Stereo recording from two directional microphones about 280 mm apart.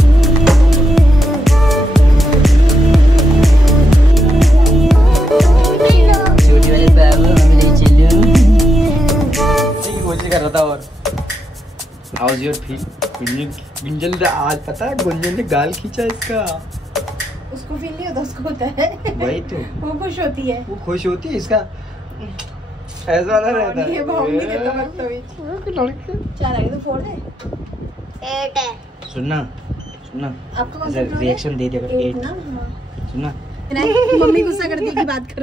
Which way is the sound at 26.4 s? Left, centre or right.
Centre.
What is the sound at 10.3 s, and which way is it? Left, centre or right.
Music, centre.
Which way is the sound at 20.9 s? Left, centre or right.
Centre.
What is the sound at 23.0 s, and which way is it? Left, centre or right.
A man's voice, centre.